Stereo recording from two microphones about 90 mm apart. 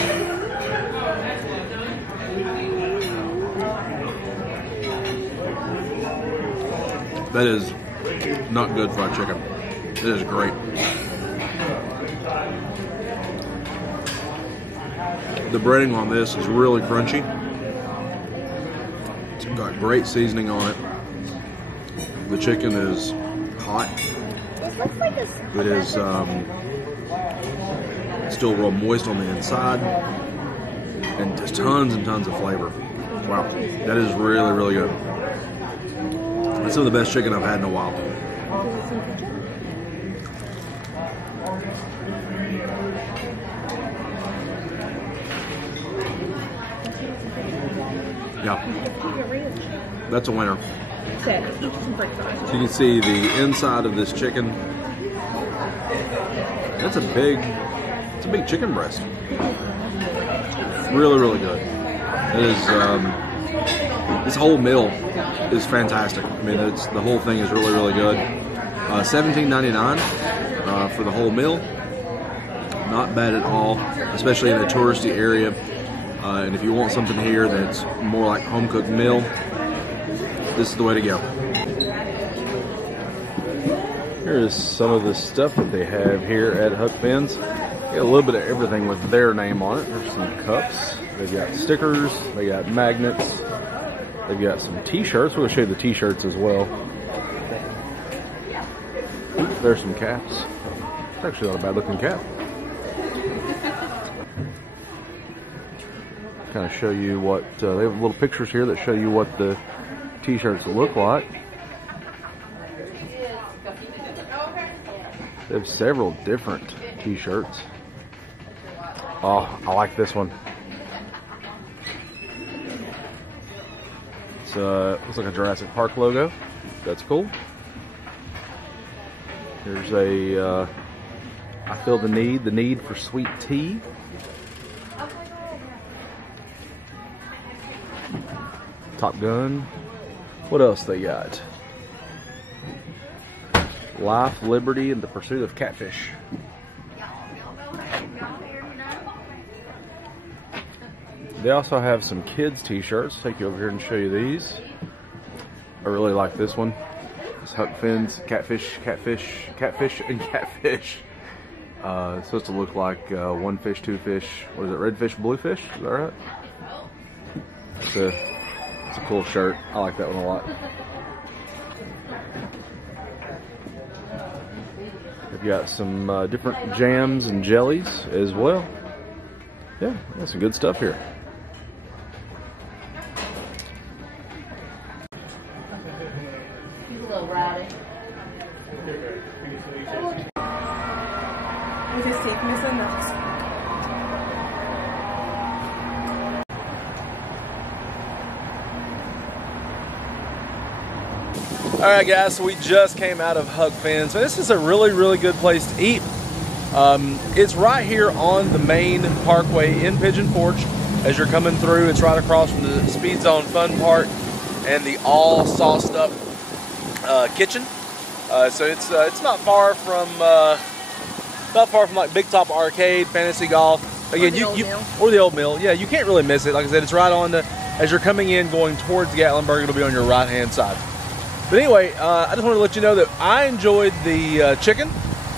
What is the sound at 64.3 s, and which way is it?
Speech, 10° left (ahead or behind).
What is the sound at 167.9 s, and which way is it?
Speech, 20° left (ahead or behind).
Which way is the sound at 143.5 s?
20° left (ahead or behind).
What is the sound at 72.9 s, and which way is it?
Speech, 10° left (ahead or behind).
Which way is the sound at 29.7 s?
20° left (ahead or behind).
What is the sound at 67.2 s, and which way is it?
Speech, 15° left (ahead or behind).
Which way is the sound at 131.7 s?
15° right (ahead or behind).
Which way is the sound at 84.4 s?
15° right (ahead or behind).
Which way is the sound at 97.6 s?
20° left (ahead or behind).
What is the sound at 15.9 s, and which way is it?
Speech, 15° left (ahead or behind).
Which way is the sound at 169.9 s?
20° left (ahead or behind).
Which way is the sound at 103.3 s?
20° left (ahead or behind).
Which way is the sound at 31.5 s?
5° left (ahead or behind).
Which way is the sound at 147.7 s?
20° right (ahead or behind).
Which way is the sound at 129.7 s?
20° right (ahead or behind).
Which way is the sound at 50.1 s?
10° left (ahead or behind).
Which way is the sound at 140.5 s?
15° left (ahead or behind).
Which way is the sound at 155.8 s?
20° right (ahead or behind).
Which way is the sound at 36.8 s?
10° left (ahead or behind).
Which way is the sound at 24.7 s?
20° right (ahead or behind).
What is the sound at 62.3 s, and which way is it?
Speech, 20° left (ahead or behind).